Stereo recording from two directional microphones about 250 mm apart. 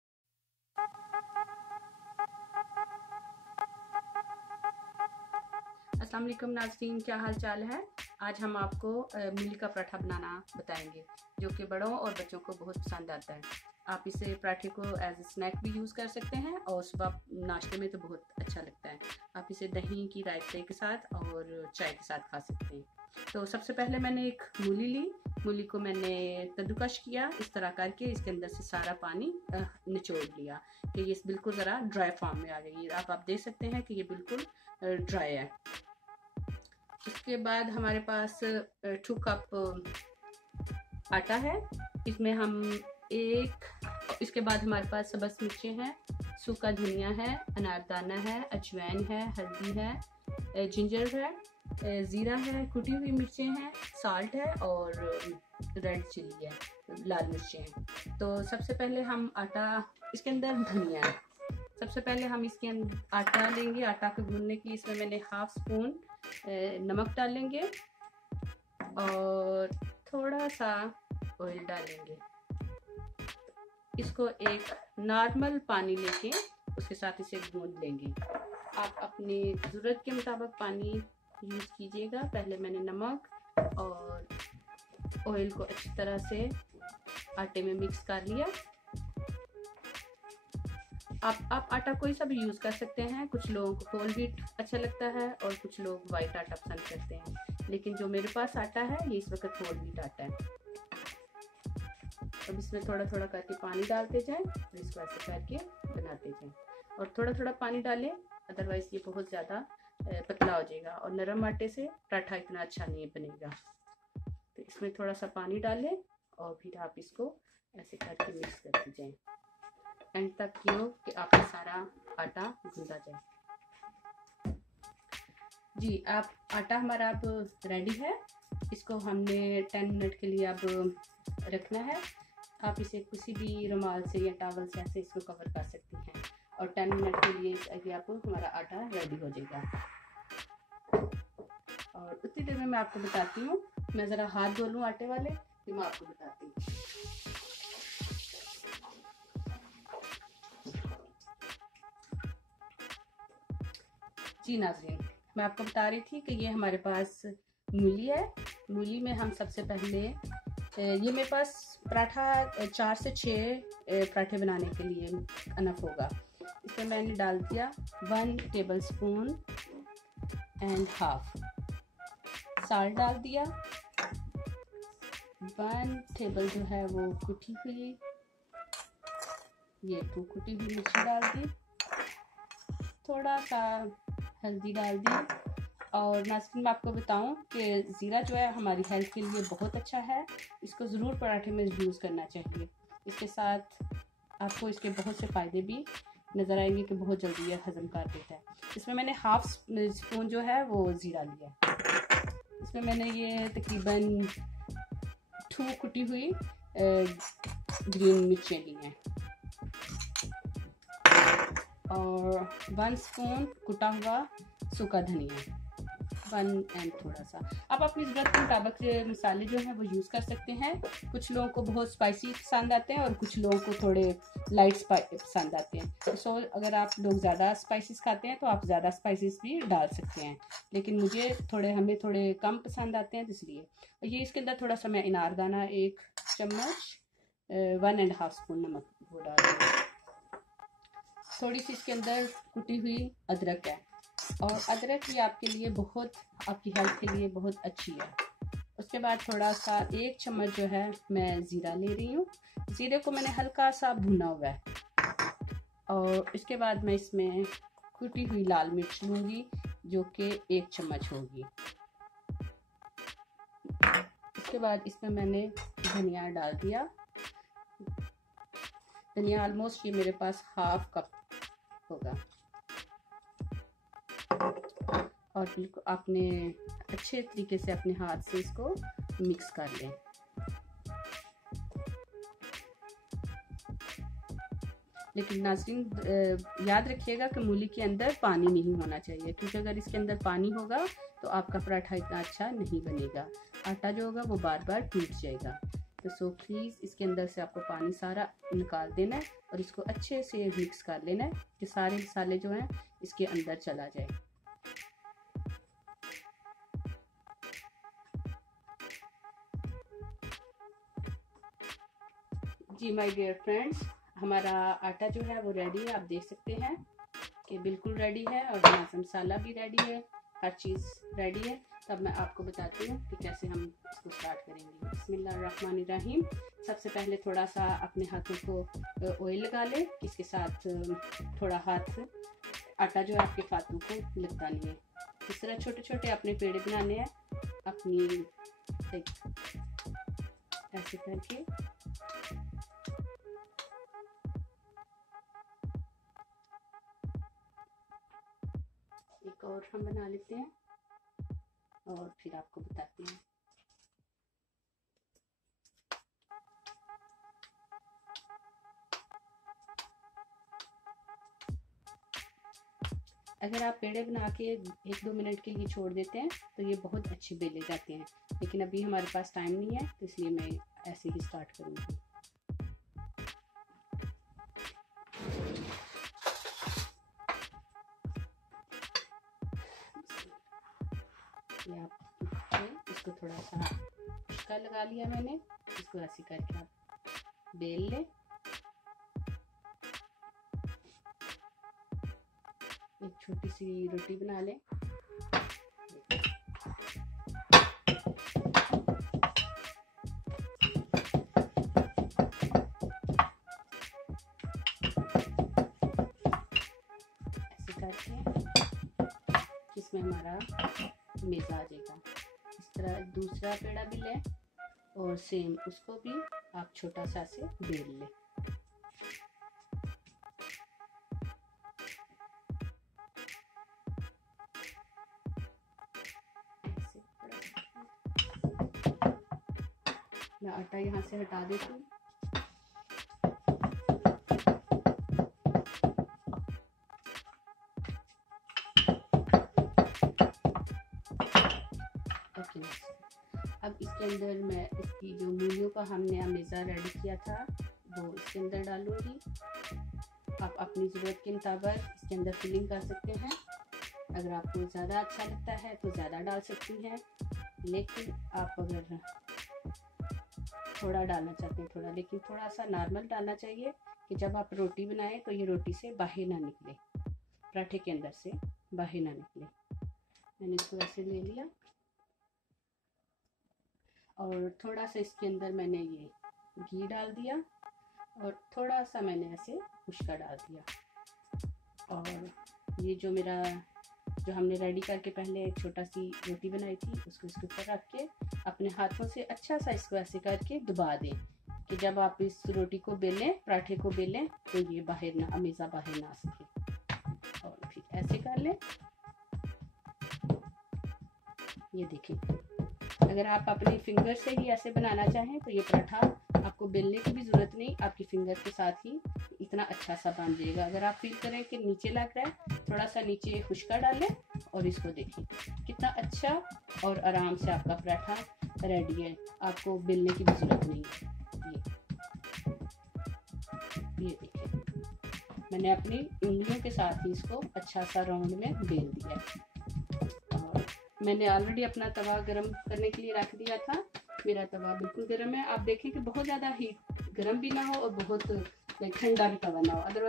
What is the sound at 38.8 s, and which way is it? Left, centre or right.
Speech, centre.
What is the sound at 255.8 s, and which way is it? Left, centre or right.
Music, centre.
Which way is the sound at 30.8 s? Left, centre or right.
Centre.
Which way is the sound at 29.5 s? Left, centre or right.
Centre.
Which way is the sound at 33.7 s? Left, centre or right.
Centre.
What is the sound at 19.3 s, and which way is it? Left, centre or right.
Speech, centre.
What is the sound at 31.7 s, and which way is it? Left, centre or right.
Speech, centre.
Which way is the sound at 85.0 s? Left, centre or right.
Centre.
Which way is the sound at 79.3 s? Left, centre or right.
Centre.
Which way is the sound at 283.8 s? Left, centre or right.
Centre.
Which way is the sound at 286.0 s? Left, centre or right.
Centre.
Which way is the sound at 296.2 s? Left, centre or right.
Centre.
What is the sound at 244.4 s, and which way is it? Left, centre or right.
Speech, centre.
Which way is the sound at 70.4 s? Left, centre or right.
Centre.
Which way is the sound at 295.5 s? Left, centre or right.
Centre.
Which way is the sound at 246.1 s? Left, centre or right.
Centre.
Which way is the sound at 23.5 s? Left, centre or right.
Centre.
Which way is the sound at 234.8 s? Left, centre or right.
Centre.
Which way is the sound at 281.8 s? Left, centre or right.
Centre.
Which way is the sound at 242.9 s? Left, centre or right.
Centre.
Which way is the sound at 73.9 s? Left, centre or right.
Centre.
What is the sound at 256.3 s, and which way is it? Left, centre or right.
Speech, centre.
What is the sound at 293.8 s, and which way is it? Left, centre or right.
Speech, centre.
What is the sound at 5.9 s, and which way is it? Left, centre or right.
Music, centre.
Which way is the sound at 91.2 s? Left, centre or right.
Centre.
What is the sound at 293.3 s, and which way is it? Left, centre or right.
Music, centre.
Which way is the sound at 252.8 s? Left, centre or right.
Centre.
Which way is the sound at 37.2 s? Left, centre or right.
Centre.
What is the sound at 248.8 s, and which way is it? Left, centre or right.
Speech, centre.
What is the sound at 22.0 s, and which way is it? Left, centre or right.
Speech, centre.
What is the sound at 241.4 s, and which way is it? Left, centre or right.
Speech, centre.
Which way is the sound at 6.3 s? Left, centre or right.
Centre.